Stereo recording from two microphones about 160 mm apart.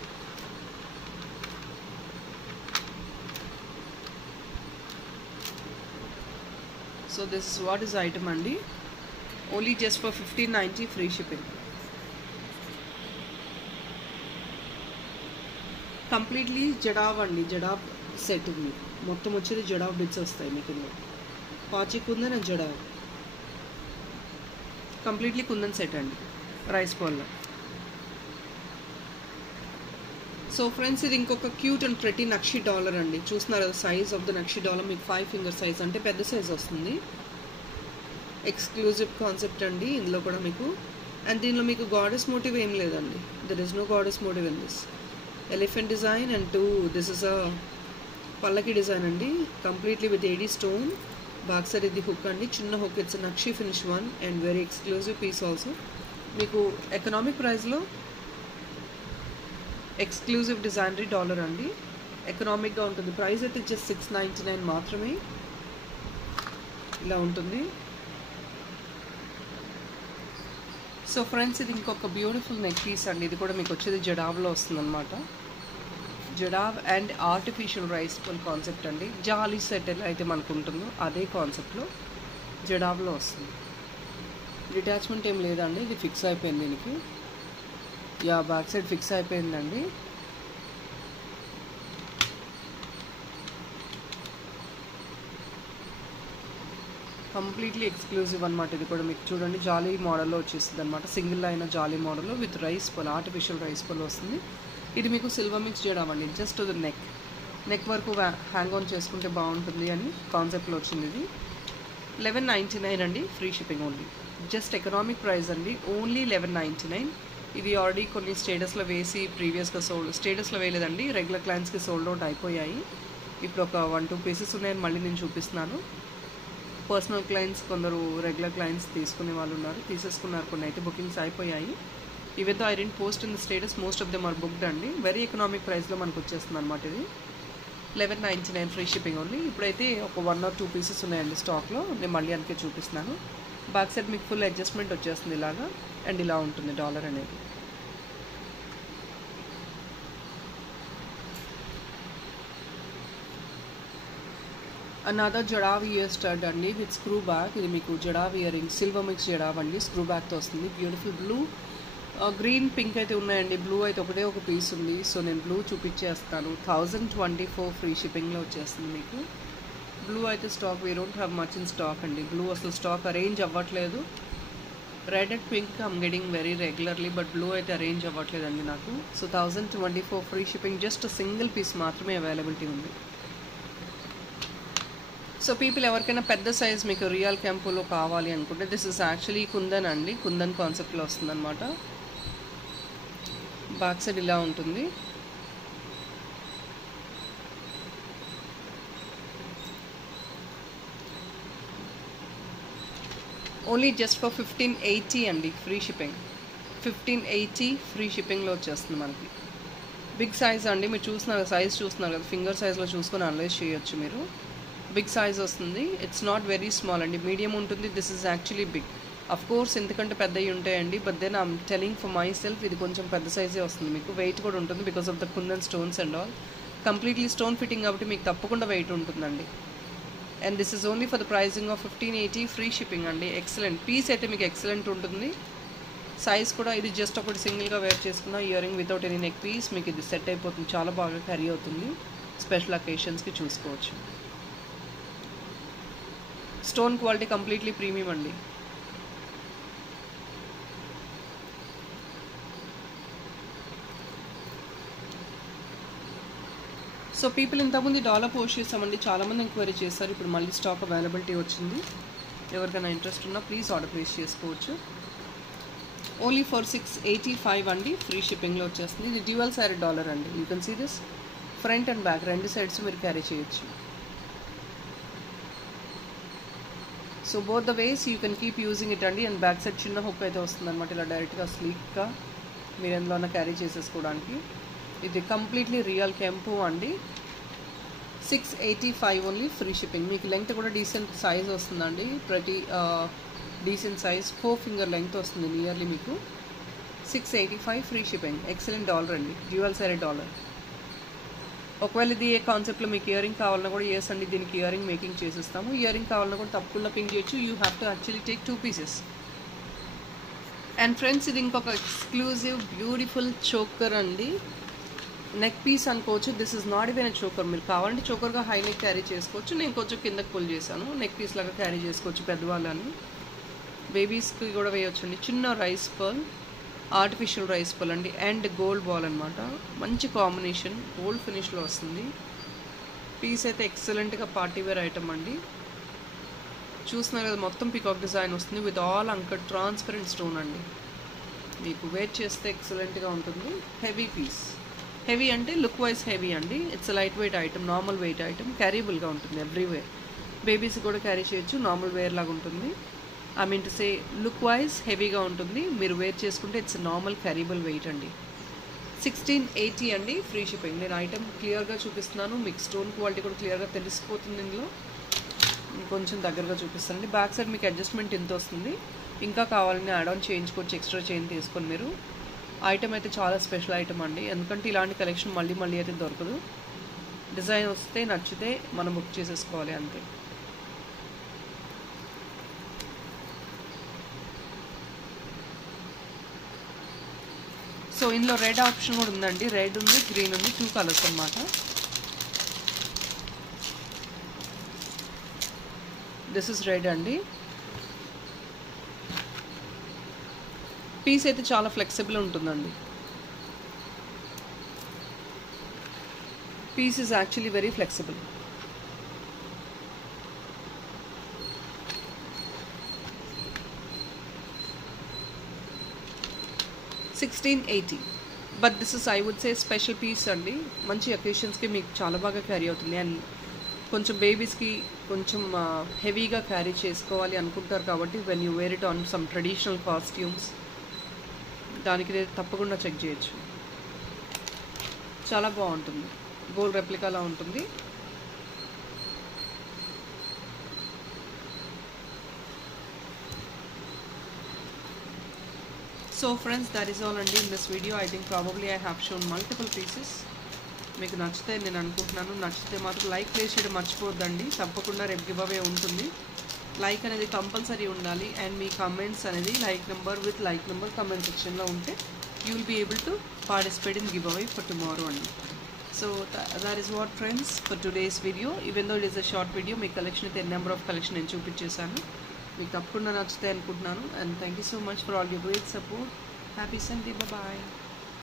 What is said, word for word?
So this is what is item andi, only just for fifteen ninety free shipping. Completely jadav andi, jadav set undi, mottam vachedi jadav bits vastayi meeku inno. Pachi kundan and jadav, completely kundan set andi, rice ball lo. So friends, ఇది ఇంకొక cute and pretty nakshi dollar అండి. చూస్తున్నారు కదా size of the nakshi dollar, మీకు five finger size అంటే పెద్ద size వస్తుంది. Exclusive concept అండి ఇందులో కూడా మీకు. అండ్ దీనిలో మీకు గాడెస్ మోటివ్ ఏం లేదండి, there is no goddess motive in this. Elephant design and two this is a పల్లకి డిజైన్ అండి, completely with AD stone. Back side ఇది హుక్ అండి, చిన్న hook. It's nakshi finish one and very exclusive piece also. మీకు economic ప్రైస్లో exclusive designery dollar అండి, ఎకనామిక్గా ఉంటుంది. Price అయితే జస్ట్ సిక్స్ నైంటీ నైన్ మాత్రమే. ఇలా ఉంటుంది. సో ఫ్రెండ్స్, ఇది ఇంకొక బ్యూటిఫుల్ నెక్ పీస్ అండి. ఇది కూడా మీకు వచ్చేది జడావ్లో వస్తుంది అనమాట. Jadau and artificial rice bowl concept అండి. జాలీ సెట్ ఎలా అయితే మనకు ఉంటుందో అదే కాన్సెప్ట్లో జడావ్లో వస్తుంది. డిటాచ్మెంట్ ఏం లేదండి, ఇది ఫిక్స్ అయిపోయింది దీనికి. యా బ్యాక్ సైడ్ ఫిక్స్ అయిపోయిందండి. కంప్లీట్లీ ఎక్స్క్లూజివ్ అనమాట. ఇది కూడా మీకు చూడండి జాలీ మోడల్లో వచ్చేస్తుంది అనమాట. సింగిల్ అయిన జాలీ మోడల్లో విత్ రైస్ పల్, ఆర్టిఫిషియల్ రైస్ పల్ వస్తుంది. ఇది మీకు సిల్వర్ మిక్స్ చేయడం అండి. జస్ట్ ద నెక్ నెక్ వరకు హ్యాంగ్ ఆన్ చేసుకుంటే బాగుంటుంది అని కాన్సెప్ట్లో వచ్చింది. ఇది లెవెన్ నైంటీ నైన్ అండి, free shipping only. Just economic price అండి, ఓన్లీ లెవెన్ నైంటీ నైన్. ఇది ఆల్రెడీ కొన్ని స్టేటస్లో వేసి ప్రీవియస్గా సోల్డ్, స్టేటస్లో వేయలేదండి, రెగ్యులర్ క్లయింట్స్కి సోల్డ్ అవుట్ అయిపోయాయి. ఇప్పుడు ఒక వన్ టూ పీసెస్ ఉన్నాయని మళ్ళీ నేను చూపిస్తున్నాను. పర్సనల్ క్లయింట్స్ కొందరు రెగ్యులర్ క్లయింట్స్ తీసుకునే వాళ్ళు ఉన్నారు, తీసేసుకున్నారు. కొన్ని అయితే బుకింగ్స్ అయిపోయాయి. Even though I dent post in the status, most of them are booked అండి. వెరీ ఎకనామిక్ ప్రైస్లో మనకు వచ్చేస్తుంది అనమాట. ఇది eleven ninety nine free shipping only. ఇప్పుడైతే ఒక వన్ ఆర్ టూ పీసెస్ ఉన్నాయండి స్టాక్లో, నేను మళ్ళీ అందుకే చూపిస్తున్నాను. బ్యాక్ సైడ్ మీకు ఫుల్ అడ్జస్ట్మెంట్ వచ్చేస్తుంది ఇలాగా. అండ్ ఇలా ఉంటుంది డాలర్ అనేది. అనదర్ జడావ్ ఇయర్ స్టడ్ అండి విత్ స్క్రూ బ్యాక్. ఇది మీకు jadau ear ring, silver mix jadau అండి, స్క్రూ బ్యాక్తో వస్తుంది. బ్యూటిఫుల్ బ్లూ, గ్రీన్, పింక్ అయితే ఉన్నాయండి. బ్లూ అయితే ఒకటే ఒక పీస్ ఉంది. సో నేను బ్లూ చూపించేస్తాను. థౌజండ్ ట్వంటీ ఫోర్ ఫ్రీ షిప్పింగ్లో వచ్చేస్తుంది మీకు. బ్లూ అయితే stock we don't have much in stock అండి. బ్లూ అసలు స్టాక్ అరేంజ్ అవ్వట్లేదు. Red and pink I'm getting very regularly, but blue అయితే అరేంజ్ అవ్వట్లేదండి నాకు. So thousand twenty four free shipping, just single piece మాత్రమే అవైలబిలిటీ ఉంది. So people ఎవరికైనా పెద్ద size మీకు రియల్ కెంపులో కావాలి అనుకుంటే, దిస్ ఇస్ యాక్చువల్లీ కుందన్ అండి, కుందన్ కాన్సెప్ట్లో వస్తుంది అనమాట. బ్యాక్ సైడ్ ఇలా ఉంటుంది. Only just for fifteen eighty అండి, free shipping. Fifteen eighty free షిప్పింగ్లో వచ్చేస్తుంది మనకి. బిగ్ సైజ్ అండి, మీరు చూస్తున్నారు సైజ్ చూస్తున్నారు కదా, ఫింగర్ సైజ్లో చూసుకొని అనలైజ్ చేయొచ్చు మీరు. బిగ్ సైజ్ వస్తుంది. ఇట్స్ నాట్ వెరీ స్మాల్ అండి, మీడియం ఉంటుంది. This is actually big. Of course ఎందుకంటే పెద్దవి ఉంటాయండి, but then I'm telling for my self ఇది కొంచెం పెద్ద సైజే వస్తుంది మీకు. వెయిట్ కూడా ఉంటుంది because of the kundan stones and all. Completely stone fitting కాబట్టి మీకు తప్పకుండా వెయిట్ ఉంటుందండి. And this is only for the pricing of fifteen eighty free shipping అండి. ఎక్సలెంట్ పీస్ అయితే మీకు ఎక్సలెంట్ ఉంటుంది. సైజ్ కూడా ఇది జస్ట్ ఒకటి సింగిల్గా వేర్ చేసుకున్న ear ring without any neck piece మీకు ఇది సెట్ అయిపోతుంది. చాలా బాగా క్యారీ అవుతుంది. స్పెషల్ అకేషన్స్కి చూసుకోవచ్చు. స్టోన్ క్వాలిటీ కంప్లీట్లీ ప్రీమియం అండి. సో పీపుల్ ఇంతకుముందు డాలర్ పోస్ట్ చేసామండి, చాలామంది ఎంక్వైరీ చేశారు. ఇప్పుడు మళ్ళీ స్టాక్ అవైలబిలిటీ వచ్చింది. ఎవరికైనా ఇంట్రెస్ట్ ఉన్నా ప్లీజ్ ఆర్డర్ ప్లేస్ చేసుకోవచ్చు. Only for six eighty five అండి, ఫ్రీ షిప్పింగ్లో వచ్చేస్తుంది. ఇది డ్యూయల్ సైడ్ డాలర్ అండి. You can see this front and back రెండు సైడ్స్ మీరు క్యారీ చేయొచ్చు. So both the ways you can keep using it అండి. అండ్ బ్యాక్ సైడ్ చిన్న హుక్ అయితే వస్తుంది అనమాట, ఇలా డైరెక్ట్గా స్లీక్గా మీరు ఎందులో క్యారీ చేసేసుకోవడానికి. ఇది కంప్లీట్లీ రియల్ కెంపు అండి. Six eighty five only, free shipping. మీకు లెంగ్త్ కూడా డీసెంట్ సైజ్ వస్తుందండి, ప్రతి decent size four finger length వస్తుంది నియర్లీ మీకు. Six eighty five free shipping. Excellent dollar అండి, డ్యూయల్ సైడ్ డాలర్. ఒకవేళ ఇది ఏ కాన్సెప్ట్లో మీకు ఇయర్ రింగ్ కావాలన్నా కూడా ఎస్ అండి, దీనికి ఇయర్ రింగ్ మేకింగ్ చేసేస్తాము. ఇయర్ రింగ్ కావాలన్నా కూడా తప్పకుండా పింక్ చేయొచ్చు. You have to actually take two pieces. And friends ఇది ఇంకొక ఎక్స్క్లూజివ్ బ్యూటిఫుల్ చోకర్ అండి, నెక్ పీస్ అనుకోవచ్చు. This is not even a choker. మీరు కావాలంటే చోకర్గా హై నెక్ క్యారీ చేసుకోవచ్చు. నేను కొంచెం కిందకి పుల్ చేశాను, నెక్ పీస్ లాగా క్యారీ చేసుకోవచ్చు. పెద్దవాళ్ళని బేబీస్కి కూడా వేయొచ్చండి. చిన్న rice pearl, artificial rice pearl అండి, అండ్ గోల్డ్ బాల్ అనమాట. మంచి కాంబినేషన్, గోల్డ్ ఫినిష్లో వస్తుంది. పీస్ అయితే ఎక్సలెంట్గా పార్టీ వేర్ ఐటమ్ అండి. చూస్తున్నారు కదా, మొత్తం పికాక్ డిజైన్ వస్తుంది with all anchor transparent stone అండి. మీకు వేర్ చేస్తే ఎక్సలెంట్గా ఉంటుంది. హెవీ పీస్, హెవీ అంటే లుక్ వైజ్ హెవీ అండి. It's light weight item, normal weight item, క్యారీబుల్గా ఉంటుంది ఎవ్రీవేర్. బేబీస్ కూడా క్యారీ చేయొచ్చు, నార్మల్ వేర్ లాగా ఉంటుంది. I mean to say look wise హెవీగా ఉంటుంది. మీరు వేర్ చేసుకుంటే ఇట్స్ నార్మల్ క్యారీబుల్ వెయిట్ అండి. సిక్స్టీన్ ఎయిటీ అండి, ఫ్రీ షిప్పింగ్. నేను ఐటమ్ క్లియర్గా చూపిస్తున్నాను, మీకు స్టోన్ క్వాలిటీ కూడా క్లియర్గా తెలిసిపోతుంది. ఇందులో కొంచెం దగ్గరగా చూపిస్తానండి. బ్యాక్ సైడ్ మీకు అడ్జస్ట్మెంట్ ఇంత వస్తుంది. ఇంకా కావాలని యాడ్ ఆన్ చేయించుకోవచ్చు, ఎక్స్ట్రా చైన్ తీసుకొని మీరు. ఐటమ్ అయితే చాలా స్పెషల్ ఐటమ్ అండి, ఎందుకంటే ఇలాంటి కలెక్షన్ మళ్ళీ మళ్ళీ అయితే దొరకదు. డిజైన్ వస్తే నచ్చితే మనం బుక్ చేసేసుకోవాలి అంతే. సో ఇందులో రెడ్ ఆప్షన్ కూడా ఉందండి. రెడ్ ఉంది, గ్రీన్ ఉంది, టూ కలర్స్ అన్నమాట. దిస్ ఇస్ రెడ్ అండి. పీస్ అయితే చాలా ఫ్లెక్సిబుల్ ఉంటుందండి. Piece is actually very flexible. Sixteen eighty, but this is I would say special piece అండి. మంచి అకేషన్స్కి మీకు చాలా బాగా క్యారీ అవుతుంది. అండ్ కొంచెం బేబీస్కి కొంచెం హెవీగా క్యారీ చేసుకోవాలి అనుకుంటారు కాబట్టి when you wear it on some traditional costumes, దానికి తప్పకుండా చెక్ చేయొచ్చు. చాలా బాగుంటుంది, గోల్డ్ రెప్లికాలా ఉంటుంది. So friends, that is all అండి in this video. I think probably I have shown multiple pieces. మీకు నచ్చితే నేను అనుకుంటున్నాను. నచ్చితే మాత్రం లైక్ ప్లేస్ చేయడం మర్చిపోద్దండి. తప్పకుండా రేపు గివ్ అవే ఉంటుంది. లైక్ అనేది కంపల్సరీ ఉండాలి. అండ్ మీ కమెంట్స్ అనేది like number with like number comment సెక్షన్లో ఉంటే you will be able to participate in give away for tomorrow అండి. So that is what friends for today's video. Even though it is a short video, me collection అయితే number of collection నేను చూపించేశాను. మీకు తప్పకుండా నచ్చుతాయి అనుకుంటున్నాను. And thank you so much for all your great support. Happy Sunday, bye.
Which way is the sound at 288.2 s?
20° left (ahead or behind).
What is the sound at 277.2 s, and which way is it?
Speech, 20° left (ahead or behind).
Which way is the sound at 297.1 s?
20° left (ahead or behind).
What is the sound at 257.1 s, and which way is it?
Speech, 15° left (ahead or behind).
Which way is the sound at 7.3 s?
Centre (ahead or behind).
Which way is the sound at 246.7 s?
5° left (ahead or behind).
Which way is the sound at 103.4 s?
20° left (ahead or behind).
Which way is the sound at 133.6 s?
15° left (ahead or behind).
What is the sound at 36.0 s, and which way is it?
Speech, 55° left (ahead or behind).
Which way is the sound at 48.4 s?
60° left (ahead or behind).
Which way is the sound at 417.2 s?
5° left (ahead or behind).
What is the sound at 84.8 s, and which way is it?
Speech, 30° left (ahead or behind).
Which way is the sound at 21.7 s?
45° left (ahead or behind).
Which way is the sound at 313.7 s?
25° right (ahead or behind).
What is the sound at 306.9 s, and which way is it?
Speech, 40° left (ahead or behind).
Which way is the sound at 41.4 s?
70° left (ahead or behind).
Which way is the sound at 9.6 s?
10° left (ahead or behind).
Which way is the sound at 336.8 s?
Centre (ahead or behind).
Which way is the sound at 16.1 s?
15° left (ahead or behind).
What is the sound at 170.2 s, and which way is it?
Speech, 10° left (ahead or behind).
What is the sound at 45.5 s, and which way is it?
Speech, 65° left (ahead or behind).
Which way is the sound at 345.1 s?
5° left (ahead or behind).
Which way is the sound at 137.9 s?
5° right (ahead or behind).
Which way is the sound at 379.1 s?
Centre (ahead or behind).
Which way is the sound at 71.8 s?
30° left (ahead or behind).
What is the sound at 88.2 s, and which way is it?
Speech, 25° left (ahead or behind).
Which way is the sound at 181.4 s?
20° left (ahead or behind).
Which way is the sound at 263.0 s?
15° left (ahead or behind).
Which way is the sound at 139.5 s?
15° left (ahead or behind).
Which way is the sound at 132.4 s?
10° left (ahead or behind).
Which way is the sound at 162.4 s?
10° left (ahead or behind).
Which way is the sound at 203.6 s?
10° left (ahead or behind).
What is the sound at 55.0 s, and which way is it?
Speech, 60° left (ahead or behind).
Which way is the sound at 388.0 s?
5° left (ahead or behind).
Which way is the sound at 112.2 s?
5° left (ahead or behind).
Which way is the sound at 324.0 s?
10° right (ahead or behind).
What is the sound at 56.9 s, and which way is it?
Speech, 10° right (ahead or behind).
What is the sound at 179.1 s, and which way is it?
Speech, 15° left (ahead or behind).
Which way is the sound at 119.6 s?
Centre (ahead or behind).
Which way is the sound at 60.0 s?
5° left (ahead or behind).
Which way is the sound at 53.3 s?
70° left (ahead or behind).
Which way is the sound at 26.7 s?
10° left (ahead or behind).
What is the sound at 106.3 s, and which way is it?
Speech, 15° left (ahead or behind).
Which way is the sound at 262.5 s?
10° left (ahead or behind).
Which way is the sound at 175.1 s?
5° left (ahead or behind).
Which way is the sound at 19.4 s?
45° left (ahead or behind).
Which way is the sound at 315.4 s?
20° left (ahead or behind).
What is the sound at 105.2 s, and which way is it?
Speech, 30° left (ahead or behind).